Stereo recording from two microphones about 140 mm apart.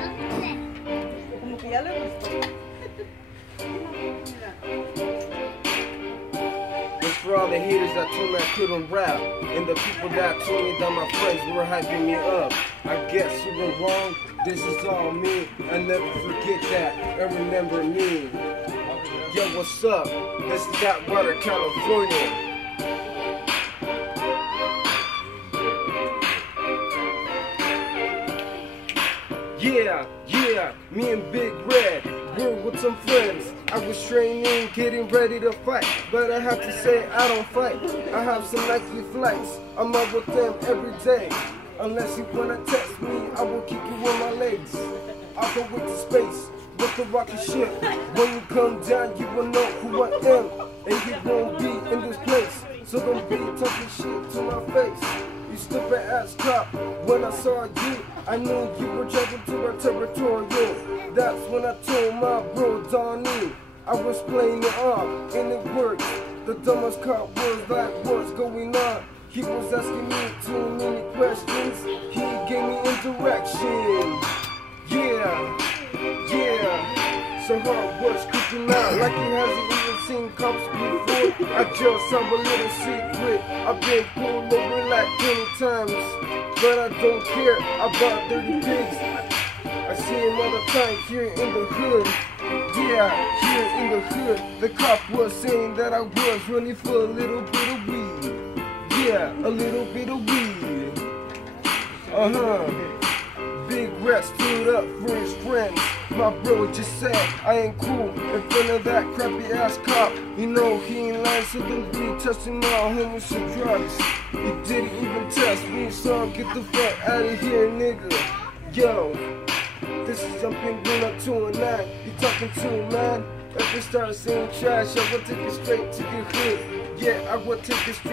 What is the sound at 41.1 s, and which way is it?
Speech, 15° right (ahead or behind).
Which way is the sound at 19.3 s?
40° left (ahead or behind).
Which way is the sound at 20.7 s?
5° left (ahead or behind).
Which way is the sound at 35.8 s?
5° left (ahead or behind).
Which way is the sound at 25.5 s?
80° right.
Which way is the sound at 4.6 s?
10° left (ahead or behind).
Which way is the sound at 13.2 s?
40° left (ahead or behind).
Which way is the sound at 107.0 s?
Centre (ahead or behind).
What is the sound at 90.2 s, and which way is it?
Music, centre (ahead or behind).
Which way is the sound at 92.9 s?
5° left (ahead or behind).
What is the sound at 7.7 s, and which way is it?
Speech, 10° left (ahead or behind).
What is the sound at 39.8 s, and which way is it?
Music, 5° left (ahead or behind).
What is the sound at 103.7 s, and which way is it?
Music, 5° left (ahead or behind).